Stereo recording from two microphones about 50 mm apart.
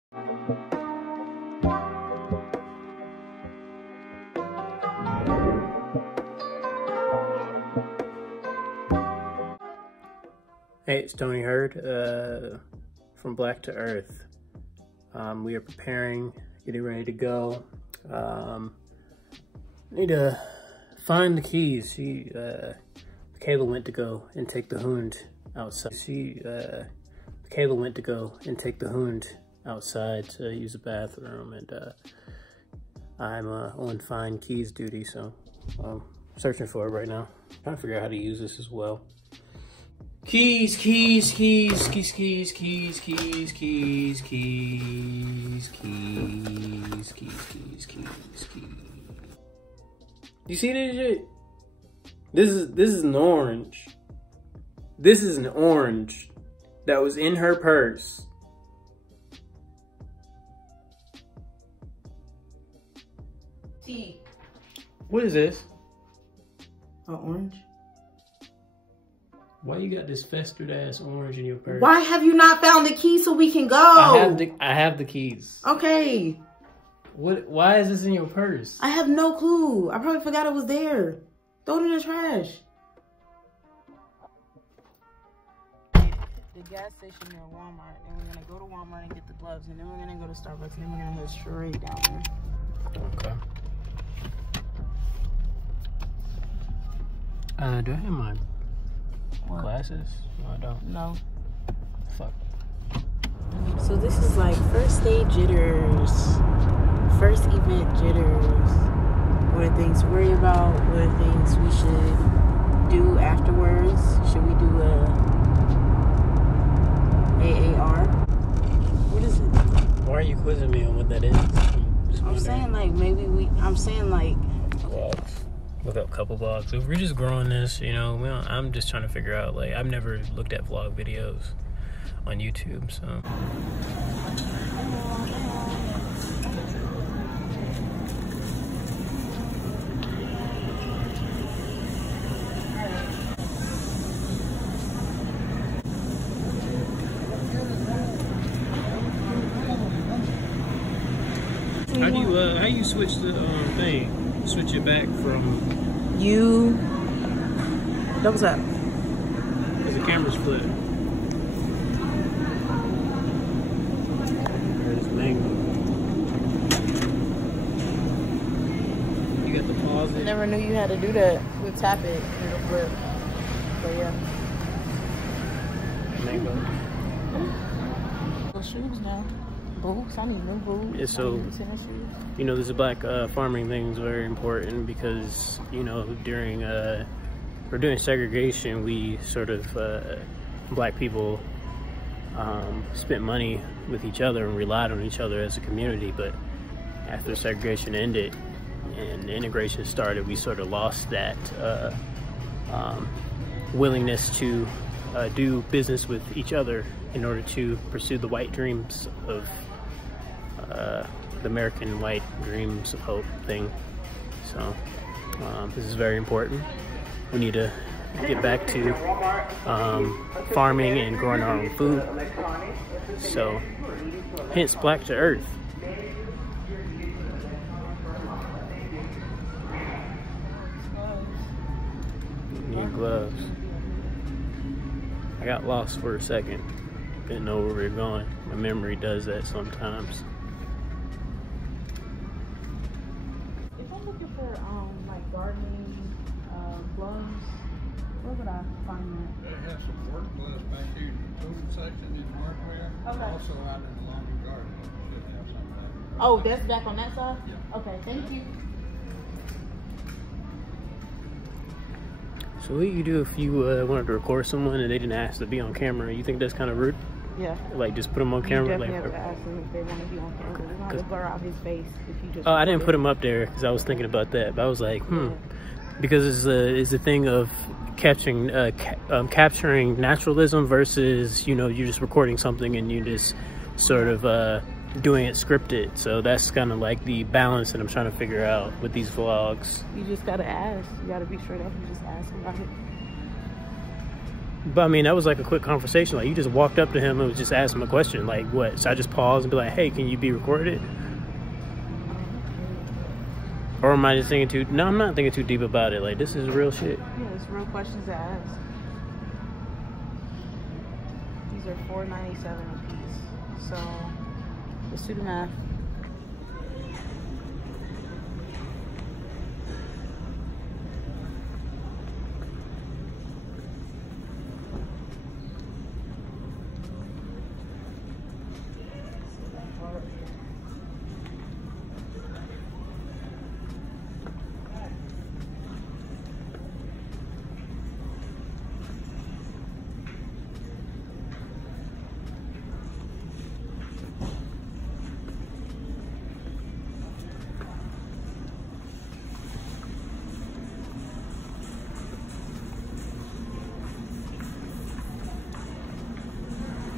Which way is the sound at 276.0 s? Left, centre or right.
Left.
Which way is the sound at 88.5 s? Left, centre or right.
Right.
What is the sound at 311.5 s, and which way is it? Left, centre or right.
Vehicle, left.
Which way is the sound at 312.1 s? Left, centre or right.
Left.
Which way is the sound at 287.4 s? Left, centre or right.
Left.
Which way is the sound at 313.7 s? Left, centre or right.
Left.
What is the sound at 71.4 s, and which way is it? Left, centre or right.
Speech, left.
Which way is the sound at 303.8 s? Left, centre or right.
Centre.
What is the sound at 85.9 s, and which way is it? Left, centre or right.
Thunk, right.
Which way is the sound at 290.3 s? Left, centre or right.
Centre.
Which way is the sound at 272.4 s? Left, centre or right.
Left.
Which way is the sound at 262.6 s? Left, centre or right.
Left.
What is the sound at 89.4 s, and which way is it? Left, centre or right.
Speech, left.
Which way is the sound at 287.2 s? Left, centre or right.
Centre.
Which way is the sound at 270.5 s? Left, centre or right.
Left.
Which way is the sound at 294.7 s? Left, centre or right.
Left.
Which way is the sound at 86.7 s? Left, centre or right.
Right.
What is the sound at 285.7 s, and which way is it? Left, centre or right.
Speech, left.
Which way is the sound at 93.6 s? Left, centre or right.
Left.